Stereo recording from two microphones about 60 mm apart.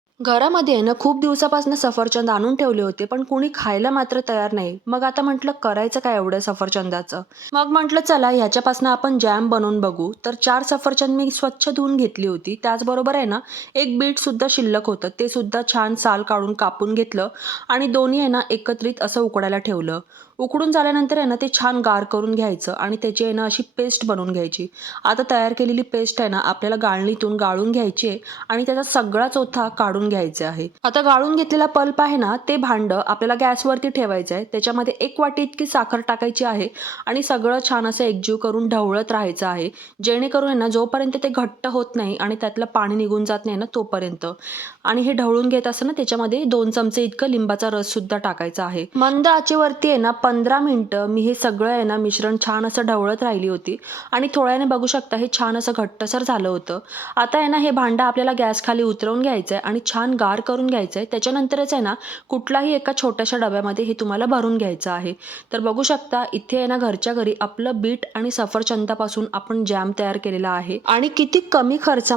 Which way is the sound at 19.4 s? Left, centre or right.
Right.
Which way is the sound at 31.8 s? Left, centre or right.
Right.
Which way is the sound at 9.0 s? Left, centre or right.
Right.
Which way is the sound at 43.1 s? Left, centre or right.
Centre.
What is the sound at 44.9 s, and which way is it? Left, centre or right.
A woman's voice, right.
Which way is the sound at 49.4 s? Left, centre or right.
Right.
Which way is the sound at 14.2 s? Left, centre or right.
Right.